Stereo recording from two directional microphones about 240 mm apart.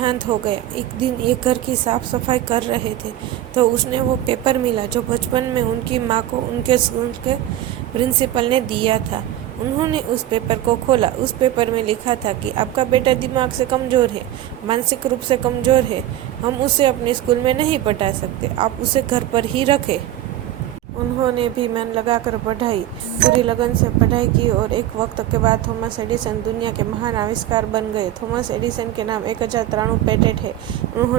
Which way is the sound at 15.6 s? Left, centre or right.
Centre.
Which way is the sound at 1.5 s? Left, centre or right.
Right.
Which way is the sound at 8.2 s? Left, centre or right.
Right.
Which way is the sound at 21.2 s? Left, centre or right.
Right.